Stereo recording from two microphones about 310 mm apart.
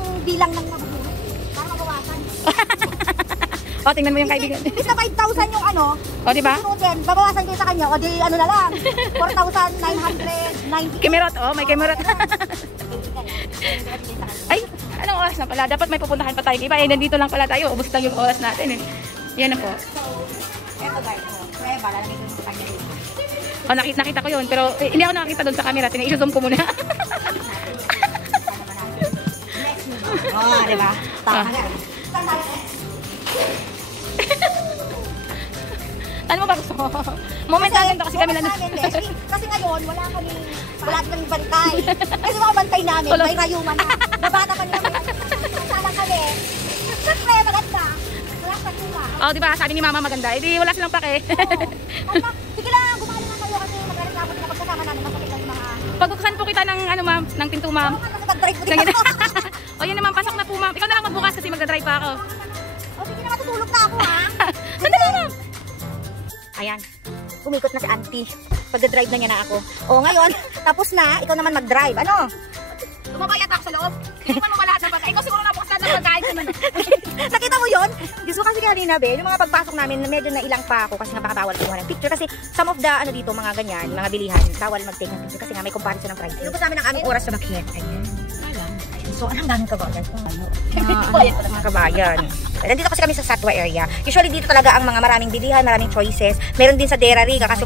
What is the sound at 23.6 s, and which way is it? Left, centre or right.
Speech, centre.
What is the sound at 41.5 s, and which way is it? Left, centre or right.
Speech, centre.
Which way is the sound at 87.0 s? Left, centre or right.
Centre.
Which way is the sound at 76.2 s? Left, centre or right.
Centre.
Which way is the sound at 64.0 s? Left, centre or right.
Centre.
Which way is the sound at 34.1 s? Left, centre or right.
Centre.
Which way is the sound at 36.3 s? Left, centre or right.
Centre.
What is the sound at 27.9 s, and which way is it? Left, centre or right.
Music, centre.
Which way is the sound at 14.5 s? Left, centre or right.
Centre.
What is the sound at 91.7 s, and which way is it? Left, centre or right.
Speech, centre.